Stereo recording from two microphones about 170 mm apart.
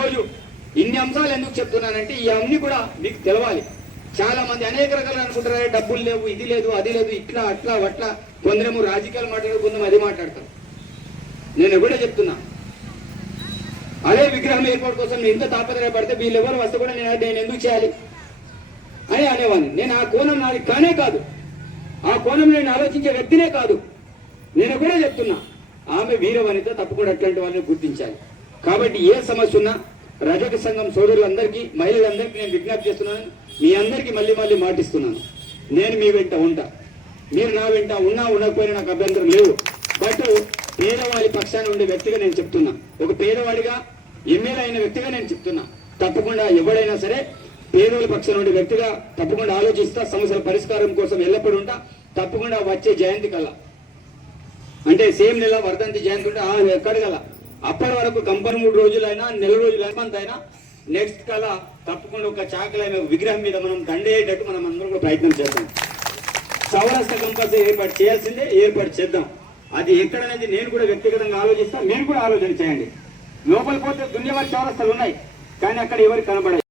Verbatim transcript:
ఇన్ని అంశాలు ఎందుకు చెప్తున్నానంటే ఇవన్నీ కూడా మీకు తెలవాలి. చాలా మంది అనేక రకాలు అనుకుంటారు, డబ్బులు లేవు, ఇది లేదు, అది లేదు, ఇట్లా అట్లా అట్లా. కొందరేమో రాజకీయాలు మాట్లాడు, కొందరు అది మాట్లాడతారు. నేను ఎప్పుడే చెప్తున్నా, అదే విగ్రహం ఏర్పాటు కోసం నేను ఎంత తాపత్రయపడితే వీళ్ళు ఎవరు వస్తే కూడా నేను నేను ఎందుకు చేయాలి అని అనేవాడిని. నేను ఆ కోణం నాది కానే కాదు, ఆ కోణం నేను ఆలోచించే వ్యక్తినే కాదు. నేను కూడా చెప్తున్నా, ఆమె వీరవనిత, తప్పకుండా అట్లాంటి వాళ్ళని గుర్తించాలి. కాబట్టి ఏ సమస్య ఉన్నా రజక సంఘం సోదరులందరికీ, మహిళలందరికీ నేను విజ్ఞప్తి చేస్తున్నాను. మీ అందరికీ మళ్ళీ మళ్ళీ మాటిస్తున్నాను, నేను మీ వెంట ఉంటా, మీరు నా వెంట ఉన్నా ఉండకపోయినా నాకు అభ్యంతరం లేవు. బట్ పేదవాడి పక్షాన ఉండే వ్యక్తిగా నేను చెప్తున్నా, ఒక పేదవాడిగా ఎమ్మెల్యే అయిన వ్యక్తిగా నేను చెప్తున్నా, తప్పకుండా ఎవడైనా సరే పేదోళ్ళ పక్షాన ఉండే వ్యక్తిగా తప్పకుండా ఆలోచిస్తా, సమస్యల పరిష్కారం కోసం ఎల్లప్పుడూ ఉంటా. తప్పకుండా వచ్చే జయంతి కల్లా, అంటే సేమ్ నెల వర్ధంతి జయంతి ఉంటే ఎక్కడి కల్లా అప్పటి వరకు కంపెనీ మూడు రోజులైనా నెల రోజులైనా మంత్ అయినా నెక్స్ట్ కల్లా తప్పకుండా ఒక చాకలైన విగ్రహం మీద మనం దండేటట్టు మనం అందరం కూడా ప్రయత్నం చేద్దాం. చౌరస్తా కంపల్సరీ ఏర్పాటు చేయాల్సిందే, ఏర్పాటు చేద్దాం. అది ఎక్కడనేది నేను కూడా వ్యక్తిగతంగా ఆలోచిస్తాను, మీరు కూడా ఆలోచన చేయండి. లోపల పోతే దునియా చౌరస్తాలు ఉన్నాయి, కానీ అక్కడ ఎవరికి కనబడాయి.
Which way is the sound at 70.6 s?
75° left (ahead or behind).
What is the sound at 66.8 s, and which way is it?
Speech, 45° left (ahead or behind).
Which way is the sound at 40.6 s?
55° left (ahead or behind).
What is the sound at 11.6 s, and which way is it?
A man's voice, 55° left (ahead or behind).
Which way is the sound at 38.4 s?
60° left (ahead or behind).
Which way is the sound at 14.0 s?
60° left (ahead or behind).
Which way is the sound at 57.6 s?
60° left (ahead or behind).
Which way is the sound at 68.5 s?
70° left (ahead or behind).